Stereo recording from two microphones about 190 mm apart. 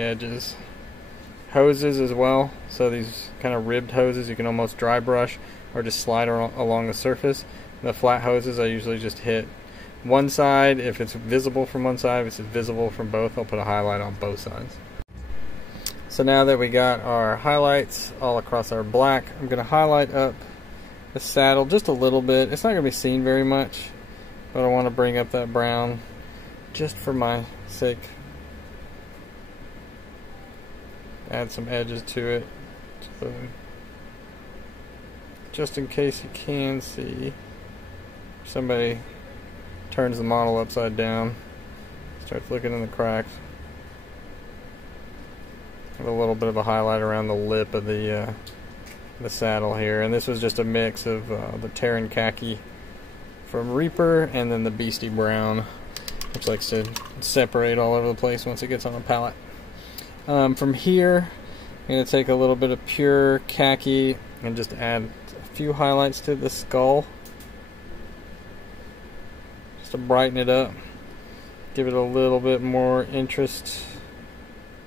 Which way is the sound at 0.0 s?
5° left (ahead or behind).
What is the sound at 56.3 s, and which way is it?
Speech, 25° left (ahead or behind).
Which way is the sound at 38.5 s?
10° left (ahead or behind).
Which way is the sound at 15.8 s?
20° left (ahead or behind).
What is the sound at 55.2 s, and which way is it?
Speech, 35° left (ahead or behind).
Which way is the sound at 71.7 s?
10° left (ahead or behind).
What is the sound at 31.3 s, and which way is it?
Speech, 10° left (ahead or behind).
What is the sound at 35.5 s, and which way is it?
Speech, 10° left (ahead or behind).